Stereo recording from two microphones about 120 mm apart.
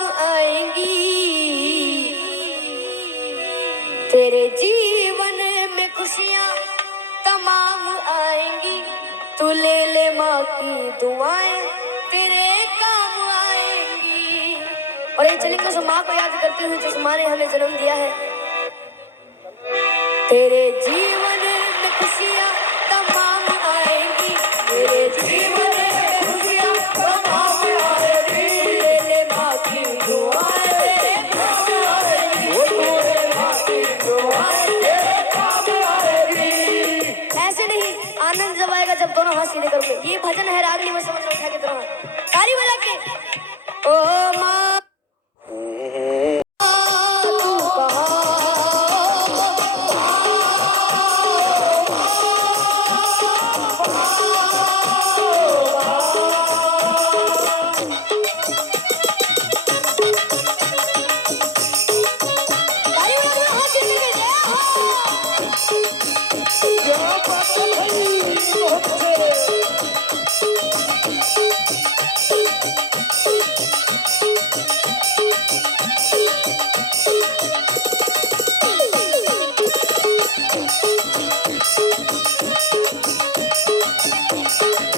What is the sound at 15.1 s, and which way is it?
Speech, 20° right (ahead or behind).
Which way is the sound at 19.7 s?
20° right (ahead or behind).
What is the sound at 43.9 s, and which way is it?
Music, 15° right (ahead or behind).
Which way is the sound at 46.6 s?
25° right (ahead or behind).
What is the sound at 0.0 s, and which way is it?
Music, 20° right (ahead or behind).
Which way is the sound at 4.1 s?
20° right (ahead or behind).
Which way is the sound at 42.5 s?
20° right (ahead or behind).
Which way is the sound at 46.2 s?
5° right (ahead or behind).